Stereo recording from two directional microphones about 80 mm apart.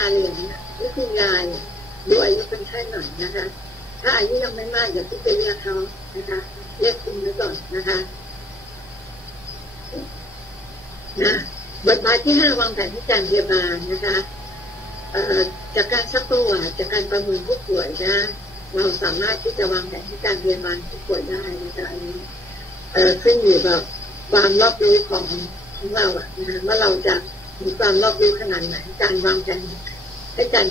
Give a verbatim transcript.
การเนี่ยวิธีงานดูอายุเป็นแค่หน่อยนะคะถ้าอายุยังไม่มากอย่าที่ไปเรียกเขานะคะเรียกคุณไว้ก่อนนะคะนะบทบาทที่ห้าวางแผนที่การพยาบาลนะคะจากการซักประวัติจากการประเมินผู้ป่วยนะเราสามารถที่จะวางแผนที่การพยาบาลผู้ป่วยได้นะคะอันนี้ขึ้นอยู่กับความรอบรู้ของของเราอะนะว่าเราจะมีความรอบรู้ขนาดไหนการวางแผนให้การ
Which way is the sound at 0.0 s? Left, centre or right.
Left.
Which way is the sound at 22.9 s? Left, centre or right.
Left.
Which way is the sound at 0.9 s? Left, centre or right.
Left.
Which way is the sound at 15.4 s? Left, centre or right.
Left.